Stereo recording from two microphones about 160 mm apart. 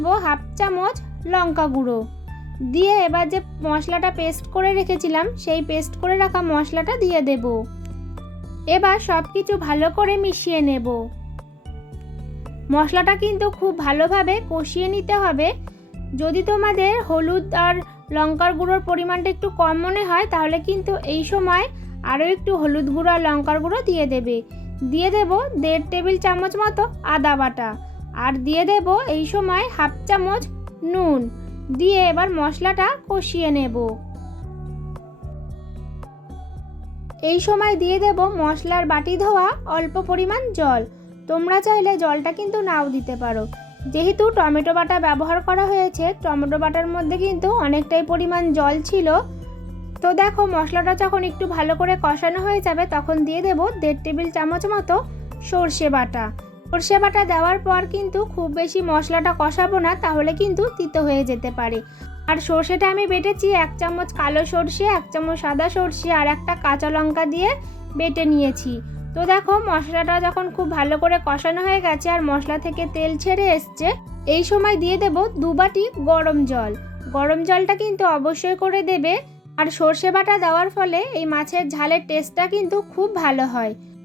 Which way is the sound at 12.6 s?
10° left (ahead or behind).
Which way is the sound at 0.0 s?
20° left (ahead or behind).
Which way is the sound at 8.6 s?
15° left (ahead or behind).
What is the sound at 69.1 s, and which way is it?
A woman's voice, 15° left (ahead or behind).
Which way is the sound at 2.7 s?
20° left (ahead or behind).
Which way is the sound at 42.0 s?
20° left (ahead or behind).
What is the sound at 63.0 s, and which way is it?
A child's voice, 15° left (ahead or behind).